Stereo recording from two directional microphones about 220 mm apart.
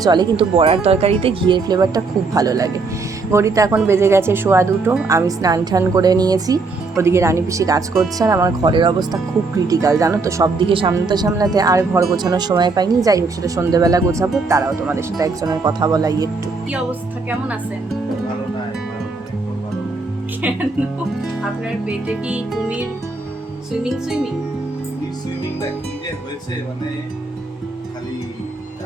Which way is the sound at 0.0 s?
20° right (ahead or behind).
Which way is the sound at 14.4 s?
15° right (ahead or behind).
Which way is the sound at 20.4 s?
5° right (ahead or behind).